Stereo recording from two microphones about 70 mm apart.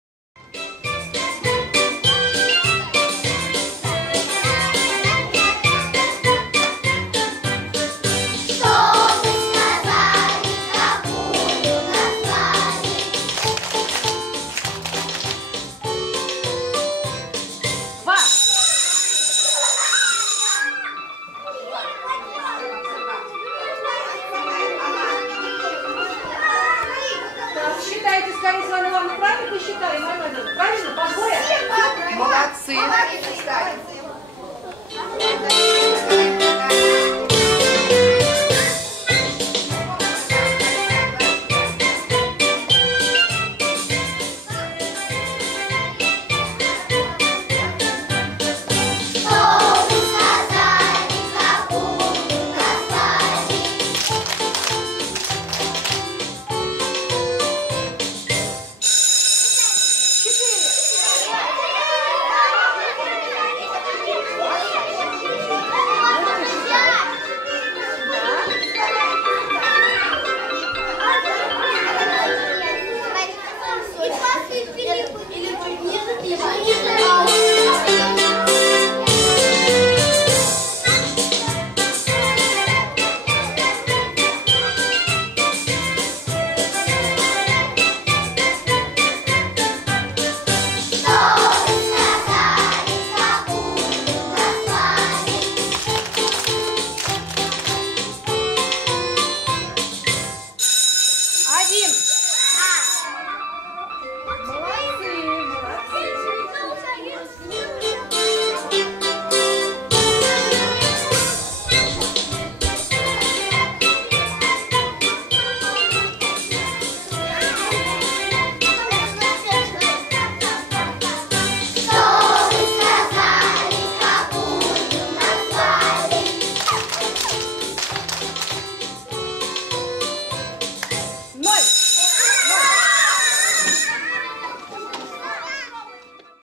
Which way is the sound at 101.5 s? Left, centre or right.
Right.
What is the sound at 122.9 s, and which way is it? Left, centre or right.
Music, right.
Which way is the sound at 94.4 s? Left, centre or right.
Right.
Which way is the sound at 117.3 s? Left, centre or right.
Centre.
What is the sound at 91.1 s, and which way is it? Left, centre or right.
Music, right.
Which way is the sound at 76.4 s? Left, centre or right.
Right.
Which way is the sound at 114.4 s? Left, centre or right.
Centre.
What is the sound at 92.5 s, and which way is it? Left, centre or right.
Music, right.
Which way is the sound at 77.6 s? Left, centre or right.
Right.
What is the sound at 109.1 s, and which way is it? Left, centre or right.
Music, right.